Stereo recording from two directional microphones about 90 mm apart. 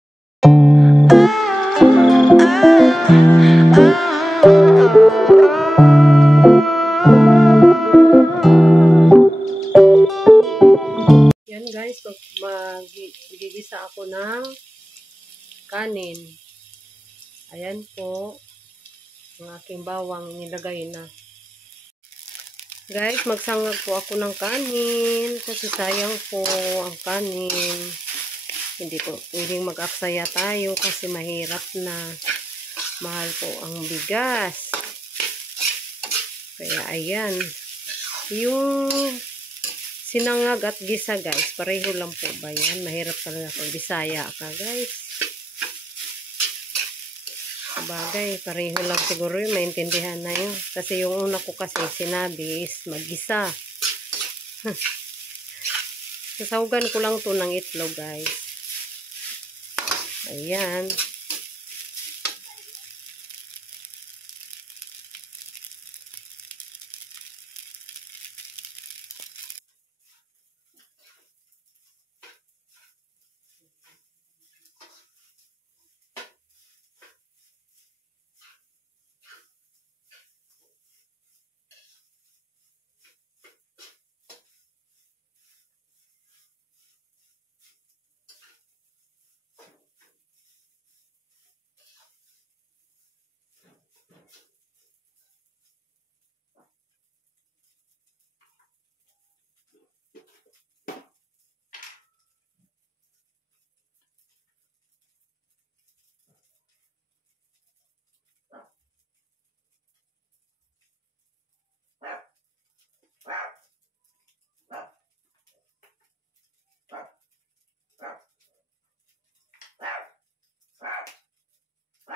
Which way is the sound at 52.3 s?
15° left (ahead or behind).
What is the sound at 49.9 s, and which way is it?
Stir, 5° left (ahead or behind).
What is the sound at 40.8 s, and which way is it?
Stir, 15° left (ahead or behind).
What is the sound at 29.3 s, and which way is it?
Sizzle, 25° left (ahead or behind).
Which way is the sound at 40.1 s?
15° left (ahead or behind).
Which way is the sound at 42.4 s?
Centre (ahead or behind).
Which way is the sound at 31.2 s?
20° left (ahead or behind).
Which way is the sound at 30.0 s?
20° left (ahead or behind).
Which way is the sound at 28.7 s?
5° left (ahead or behind).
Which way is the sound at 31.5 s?
5° left (ahead or behind).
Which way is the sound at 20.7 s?
15° right (ahead or behind).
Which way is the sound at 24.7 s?
15° left (ahead or behind).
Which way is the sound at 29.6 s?
10° left (ahead or behind).